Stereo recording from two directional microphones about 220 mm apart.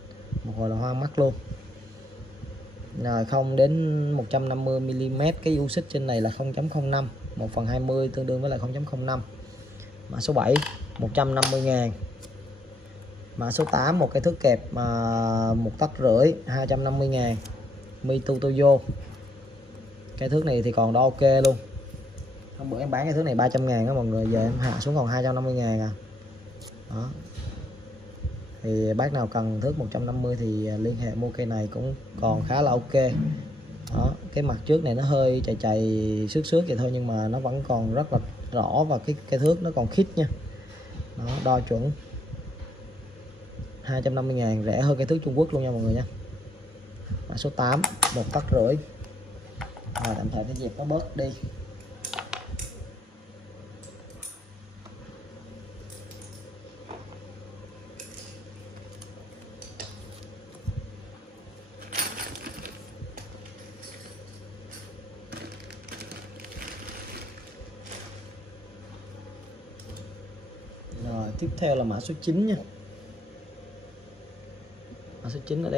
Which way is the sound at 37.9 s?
20° right (ahead or behind).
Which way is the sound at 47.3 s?
20° right (ahead or behind).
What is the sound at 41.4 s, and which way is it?
Speech, 15° right (ahead or behind).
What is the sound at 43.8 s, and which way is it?
Speech, 20° right (ahead or behind).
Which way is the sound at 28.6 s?
15° right (ahead or behind).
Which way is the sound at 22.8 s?
15° right (ahead or behind).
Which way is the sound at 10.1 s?
5° right (ahead or behind).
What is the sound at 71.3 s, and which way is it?
Speech, 30° right (ahead or behind).